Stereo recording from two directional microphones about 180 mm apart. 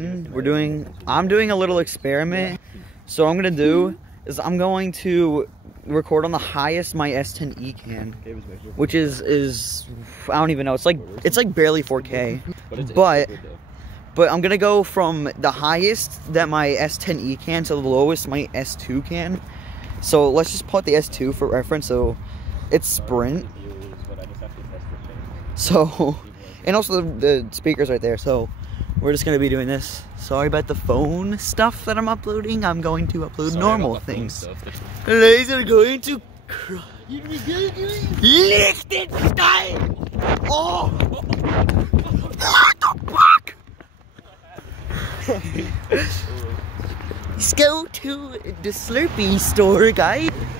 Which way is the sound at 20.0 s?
5° right (ahead or behind).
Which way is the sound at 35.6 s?
30° right (ahead or behind).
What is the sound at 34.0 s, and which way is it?
Speech, 5° right (ahead or behind).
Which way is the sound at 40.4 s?
20° right (ahead or behind).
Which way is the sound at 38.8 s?
35° right (ahead or behind).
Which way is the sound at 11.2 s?
20° right (ahead or behind).